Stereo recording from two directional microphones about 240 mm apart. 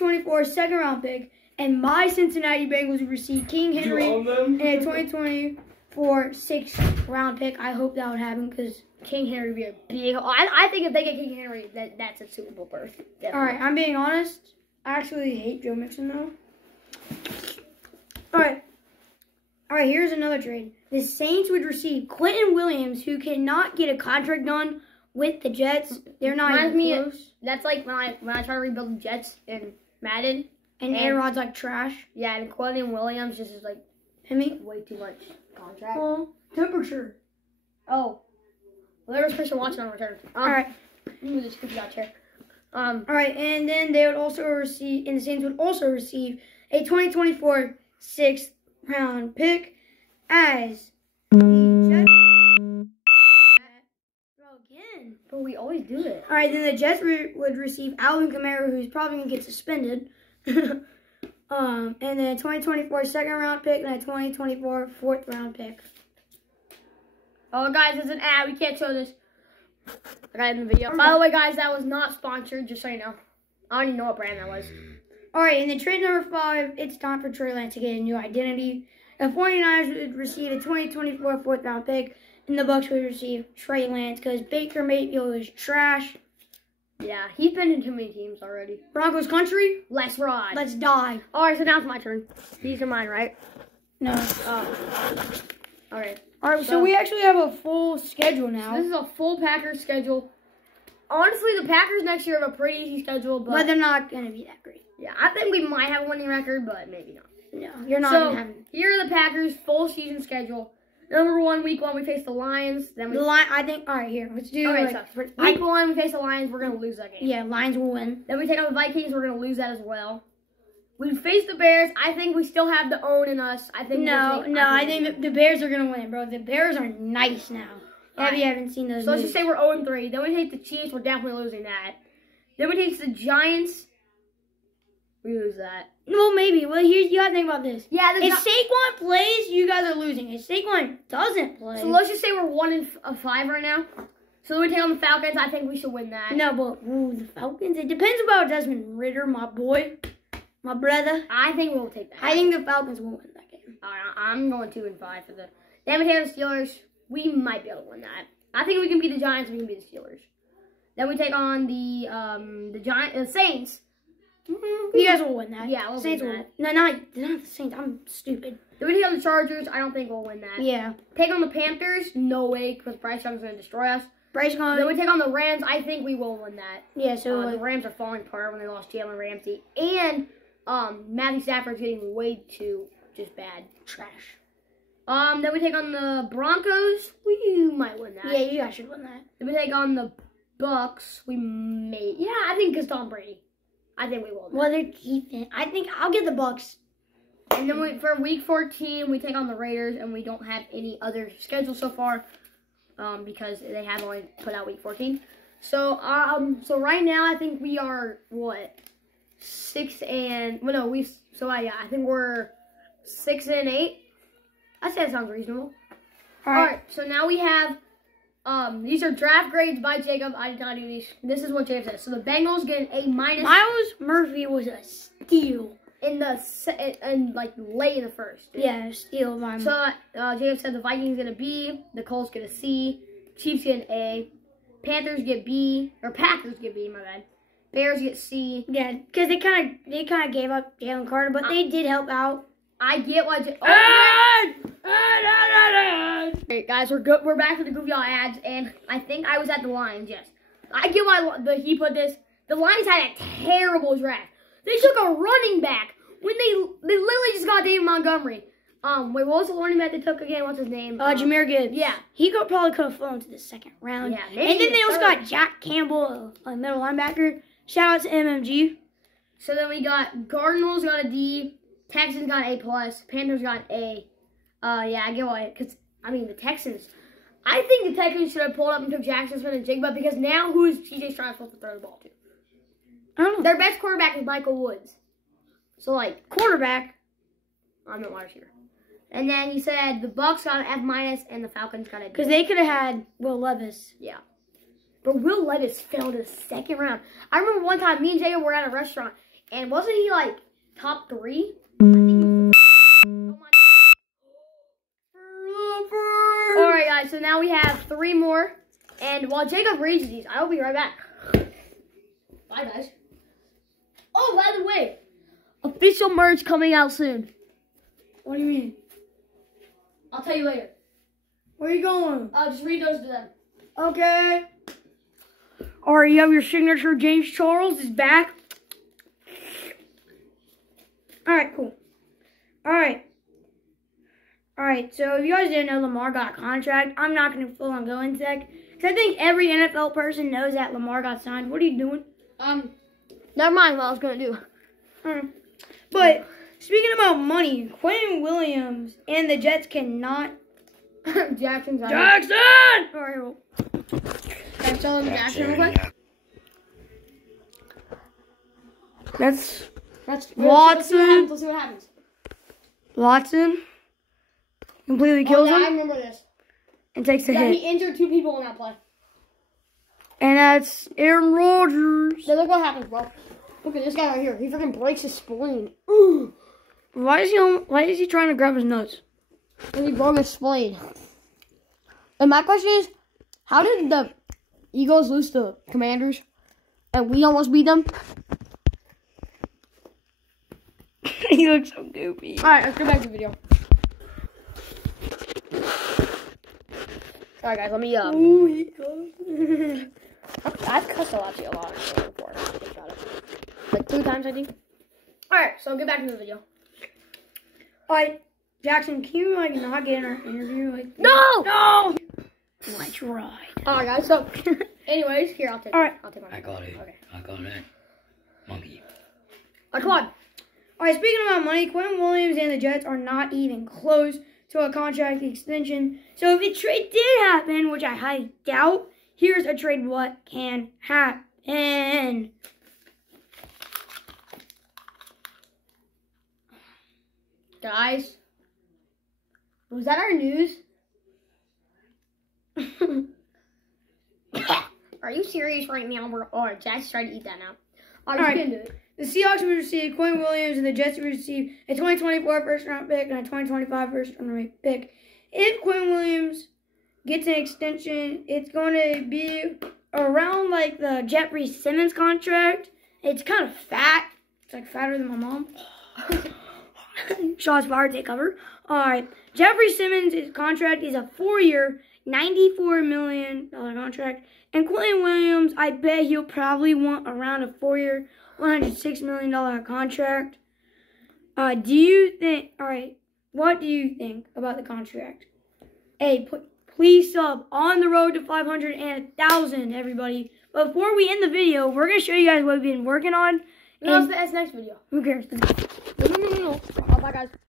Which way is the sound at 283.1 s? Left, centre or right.
Centre.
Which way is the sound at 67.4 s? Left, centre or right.
Centre.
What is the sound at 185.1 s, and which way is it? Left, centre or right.
Speech, centre.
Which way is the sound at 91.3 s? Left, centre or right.
Centre.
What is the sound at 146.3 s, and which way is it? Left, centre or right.
A woman's voice, centre.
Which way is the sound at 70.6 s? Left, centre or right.
Centre.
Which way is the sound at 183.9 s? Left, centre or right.
Centre.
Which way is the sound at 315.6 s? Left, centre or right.
Centre.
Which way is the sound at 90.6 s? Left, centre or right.
Centre.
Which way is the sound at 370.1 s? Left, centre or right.
Centre.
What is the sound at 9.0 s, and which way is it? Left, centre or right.
A woman's voice, centre.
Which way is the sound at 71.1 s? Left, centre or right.
Centre.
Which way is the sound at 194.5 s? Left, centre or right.
Centre.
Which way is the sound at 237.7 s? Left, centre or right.
Centre.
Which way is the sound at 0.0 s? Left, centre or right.
Centre.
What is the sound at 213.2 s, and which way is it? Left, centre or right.
A woman's voice, centre.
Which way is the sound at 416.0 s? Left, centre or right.
Centre.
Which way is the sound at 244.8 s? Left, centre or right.
Centre.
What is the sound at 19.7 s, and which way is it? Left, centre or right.
A woman's voice, centre.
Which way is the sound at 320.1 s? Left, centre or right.
Right.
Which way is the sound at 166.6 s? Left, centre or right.
Centre.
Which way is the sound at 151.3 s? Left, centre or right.
Centre.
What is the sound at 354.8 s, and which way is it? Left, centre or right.
Speech, right.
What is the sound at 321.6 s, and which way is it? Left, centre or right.
A woman's voice, centre.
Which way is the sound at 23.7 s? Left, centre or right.
Centre.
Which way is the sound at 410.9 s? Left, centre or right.
Centre.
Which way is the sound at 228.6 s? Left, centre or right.
Centre.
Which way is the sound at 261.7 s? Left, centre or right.
Centre.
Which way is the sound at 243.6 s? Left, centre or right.
Centre.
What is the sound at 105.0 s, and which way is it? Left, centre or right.
A woman's voice, centre.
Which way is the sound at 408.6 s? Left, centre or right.
Centre.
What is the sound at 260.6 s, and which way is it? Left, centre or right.
A woman's voice, centre.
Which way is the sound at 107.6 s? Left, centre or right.
Centre.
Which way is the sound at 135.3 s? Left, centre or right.
Centre.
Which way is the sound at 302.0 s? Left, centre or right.
Centre.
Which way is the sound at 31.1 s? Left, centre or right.
Centre.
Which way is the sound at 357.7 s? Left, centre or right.
Right.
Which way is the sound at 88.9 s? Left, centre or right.
Centre.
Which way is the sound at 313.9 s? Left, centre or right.
Right.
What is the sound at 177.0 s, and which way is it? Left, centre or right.
A woman's voice, centre.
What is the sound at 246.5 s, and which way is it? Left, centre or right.
Speech, centre.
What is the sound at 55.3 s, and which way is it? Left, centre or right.
A woman's voice, centre.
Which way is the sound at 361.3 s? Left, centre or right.
Left.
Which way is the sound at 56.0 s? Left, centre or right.
Centre.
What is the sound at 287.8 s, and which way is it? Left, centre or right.
A woman's voice, centre.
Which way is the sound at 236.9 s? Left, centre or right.
Centre.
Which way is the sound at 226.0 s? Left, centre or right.
Centre.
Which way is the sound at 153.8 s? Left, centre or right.
Centre.